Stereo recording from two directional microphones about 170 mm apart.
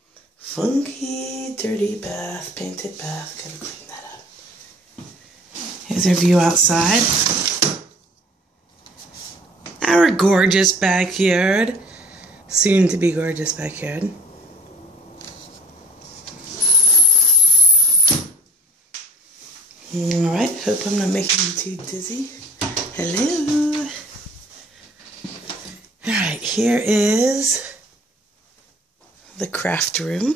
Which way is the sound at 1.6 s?
10° left (ahead or behind).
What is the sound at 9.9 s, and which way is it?
Speech, centre (ahead or behind).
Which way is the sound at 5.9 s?
Centre (ahead or behind).